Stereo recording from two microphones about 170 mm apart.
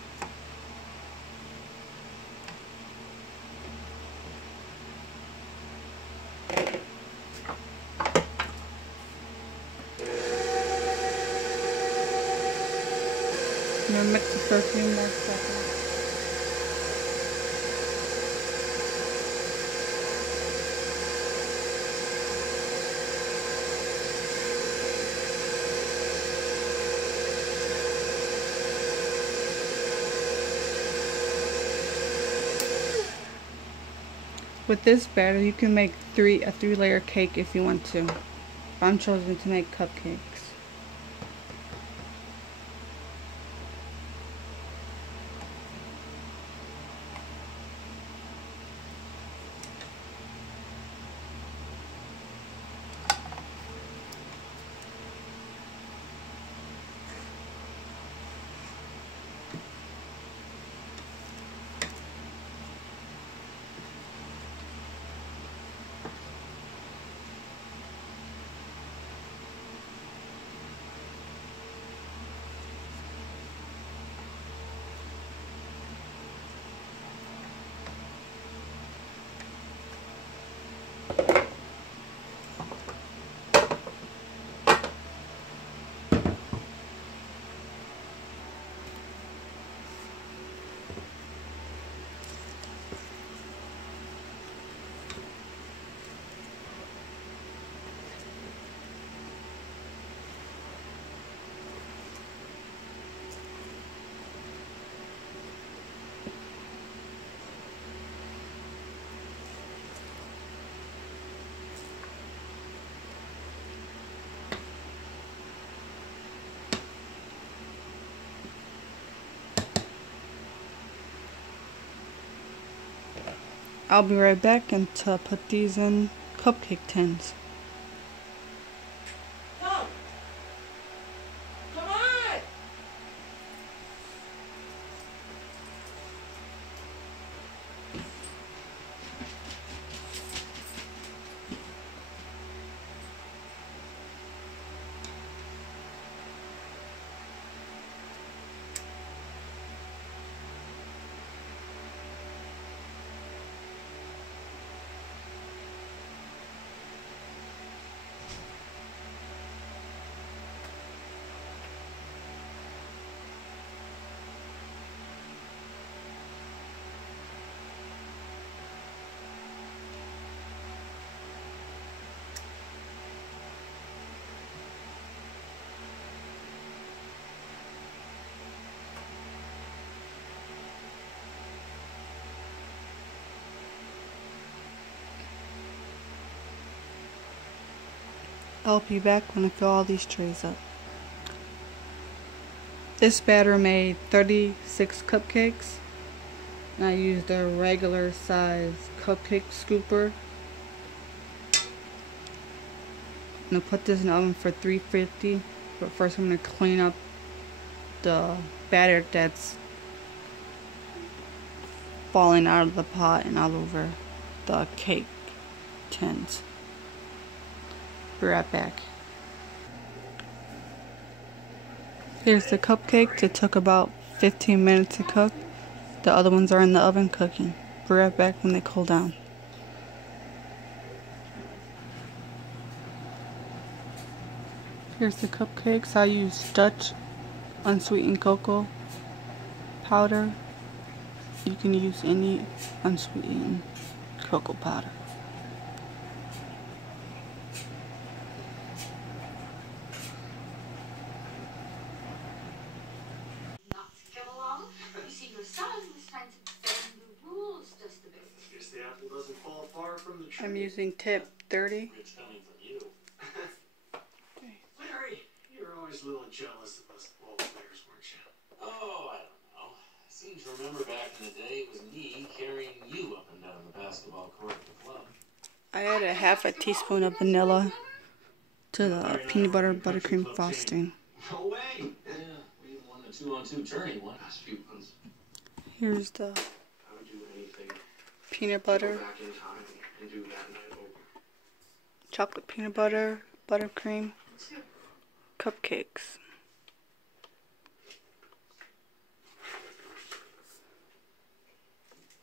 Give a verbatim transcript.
I'm gonna mix it for a few more seconds. With this batter, you can make three a three-layer cake if you want to. I'm choosing to make cupcakes. I'll be right back until I put these in cupcake tins. Come. Come on. I'll be back when I fill all these trays up. This batter made thirty-six cupcakes, and I used a regular size cupcake scooper. I'm going to put this in the oven for three fifty, but first I'm going to clean up the batter that's falling out of the pot and all over the cake tins. Be right back. Here's the cupcakes. It took about fifteen minutes to cook. The other ones are in the oven cooking. Be right back when they cool down. Here's the cupcakes. I use Dutch unsweetened cocoa powder. You can use any unsweetened cocoa powder. I'm using tip thirty. It's coming from you. Okay. Larry, you're always a little jealous of us ball players, weren't you? Oh, I don't know. I seem to remember back in the day it was me carrying you up and down the basketball court at the club. I added half a teaspoon of vanilla to the peanut butter buttercream frosting. No way! Yeah, we even won the two-on-two tourney one. Here's the peanut butter. Chocolate peanut butter, buttercream, cupcakes.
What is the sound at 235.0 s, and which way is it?
Speech, 30° right (ahead or behind).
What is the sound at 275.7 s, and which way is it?
Speech, 70° right (ahead or behind).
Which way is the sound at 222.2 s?
45° right (ahead or behind).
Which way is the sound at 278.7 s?
75° right (ahead or behind).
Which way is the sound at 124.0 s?
45° right (ahead or behind).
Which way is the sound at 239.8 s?
30° right (ahead or behind).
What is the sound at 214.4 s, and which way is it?
Speech, 45° right (ahead or behind).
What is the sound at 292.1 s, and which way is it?
Speech, centre (ahead or behind).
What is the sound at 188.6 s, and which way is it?
Speech, 50° right (ahead or behind).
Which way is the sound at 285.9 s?
55° right (ahead or behind).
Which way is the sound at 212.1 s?
55° right (ahead or behind).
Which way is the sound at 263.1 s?
70° right (ahead or behind).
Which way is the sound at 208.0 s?
70° right (ahead or behind).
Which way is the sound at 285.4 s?
35° right (ahead or behind).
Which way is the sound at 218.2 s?
25° right (ahead or behind).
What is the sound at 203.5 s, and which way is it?
Speech, 65° right (ahead or behind).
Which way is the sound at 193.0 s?
60° right (ahead or behind).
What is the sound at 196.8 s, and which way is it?
Speech, 80° right.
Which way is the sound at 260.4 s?
65° right (ahead or behind).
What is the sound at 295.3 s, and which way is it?
Speech, 5° right (ahead or behind).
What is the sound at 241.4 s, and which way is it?
Speech, 35° right (ahead or behind).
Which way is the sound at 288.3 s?
60° right (ahead or behind).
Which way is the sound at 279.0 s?
75° right (ahead or behind).